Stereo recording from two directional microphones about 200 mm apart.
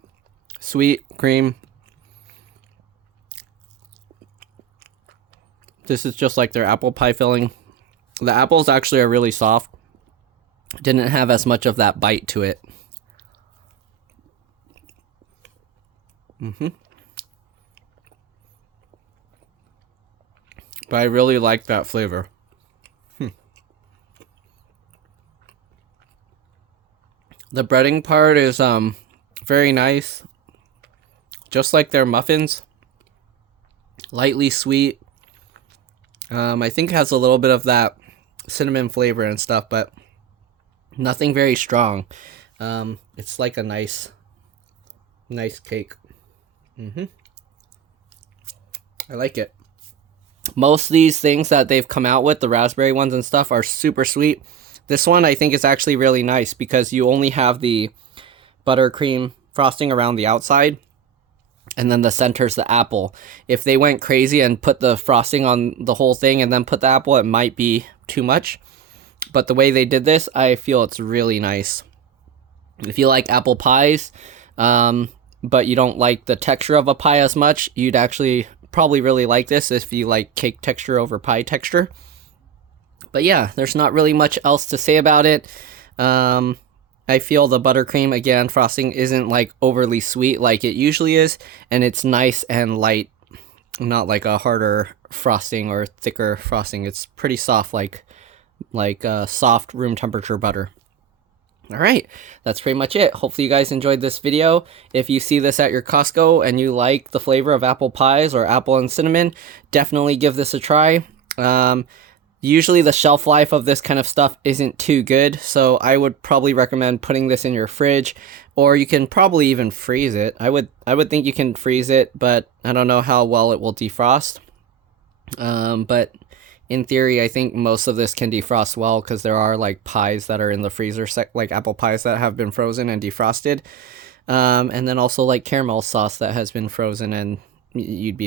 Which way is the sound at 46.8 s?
65° right (ahead or behind).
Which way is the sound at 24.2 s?
60° right (ahead or behind).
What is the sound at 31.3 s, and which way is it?
Speech, 55° right (ahead or behind).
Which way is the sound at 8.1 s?
55° right (ahead or behind).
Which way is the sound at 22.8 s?
60° right (ahead or behind).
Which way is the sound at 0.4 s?
45° right (ahead or behind).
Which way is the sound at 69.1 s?
50° right (ahead or behind).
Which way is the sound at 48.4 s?
50° right (ahead or behind).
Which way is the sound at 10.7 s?
50° right (ahead or behind).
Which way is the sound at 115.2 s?
45° right (ahead or behind).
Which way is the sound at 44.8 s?
65° right (ahead or behind).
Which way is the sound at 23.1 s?
60° right (ahead or behind).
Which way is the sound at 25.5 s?
55° right (ahead or behind).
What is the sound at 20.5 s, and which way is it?
Speech, 55° right (ahead or behind).